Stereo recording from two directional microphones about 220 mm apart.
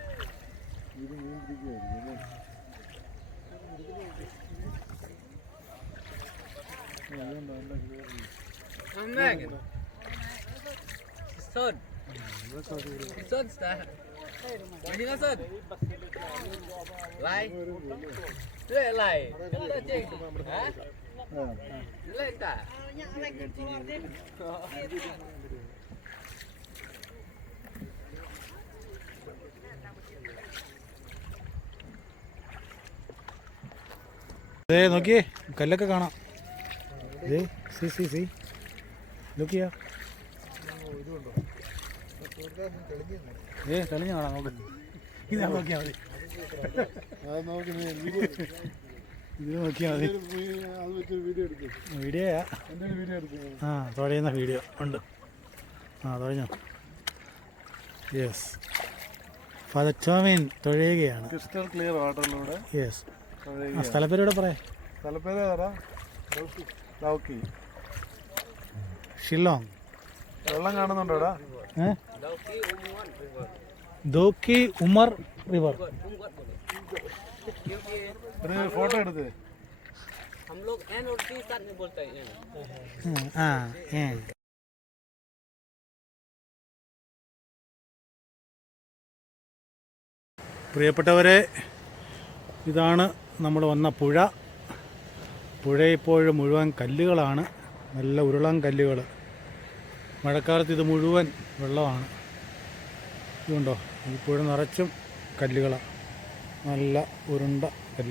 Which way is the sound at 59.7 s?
20° right (ahead or behind).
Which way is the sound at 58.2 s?
10° right (ahead or behind).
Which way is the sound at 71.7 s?
5° left (ahead or behind).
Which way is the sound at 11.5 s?
45° left (ahead or behind).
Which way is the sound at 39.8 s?
50° left (ahead or behind).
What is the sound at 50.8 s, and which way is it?
Speech, 40° right (ahead or behind).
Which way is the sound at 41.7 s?
50° left (ahead or behind).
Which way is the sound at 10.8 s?
45° left (ahead or behind).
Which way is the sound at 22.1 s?
15° left (ahead or behind).